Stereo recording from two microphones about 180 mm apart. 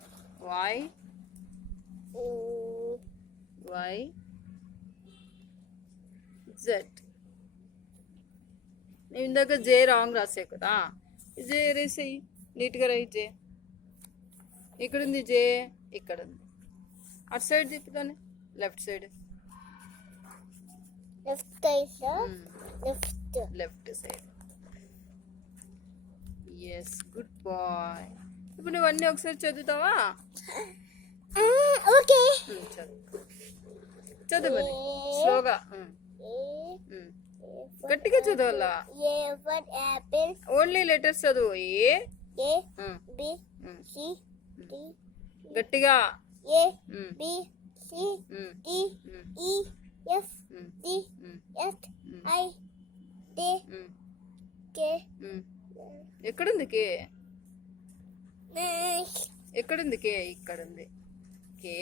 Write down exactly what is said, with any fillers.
Y O Y Z. నేను ఇందాక జే wrong రాసే కదా, జే ఎరేసేయి నీట్గా రైట్. జే ఇక్కడ ఉంది, జే ఇక్కడ ఉంది. అటు side తిప్పుతానే, left side, left left left side. Yes, good bye. ఇప్పుడు నువ్వు అన్నీ ఒకసారి చదువుతావా? ఓకే, చదువు చదువు స్లోగా, గట్టిగా చదవాలా. ఓన్లీ లెటర్స్ చదువు. ఏ బి సి డి, గట్టిగా. ఏ బి సి డి ఈ F D H I D కే. ఎక్కడుంది కే? ఎక్కడుంది కే? ఇక్కడ ఉంది.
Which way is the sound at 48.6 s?
35° right (ahead or behind).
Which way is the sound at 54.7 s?
40° right (ahead or behind).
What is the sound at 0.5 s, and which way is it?
A woman's voice, 20° left (ahead or behind).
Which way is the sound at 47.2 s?
35° right (ahead or behind).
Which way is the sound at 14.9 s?
15° left (ahead or behind).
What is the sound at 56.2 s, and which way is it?
A woman's voice, 15° left (ahead or behind).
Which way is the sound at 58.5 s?
45° right (ahead or behind).